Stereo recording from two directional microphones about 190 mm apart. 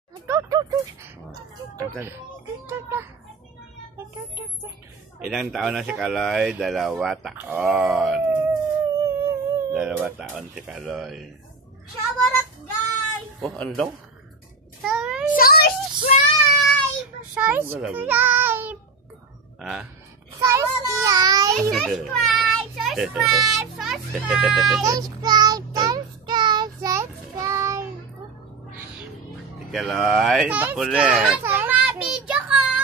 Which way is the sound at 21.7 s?
Centre (ahead or behind).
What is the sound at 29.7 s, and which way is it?
Baby cry, centre (ahead or behind).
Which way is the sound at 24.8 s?
20° right (ahead or behind).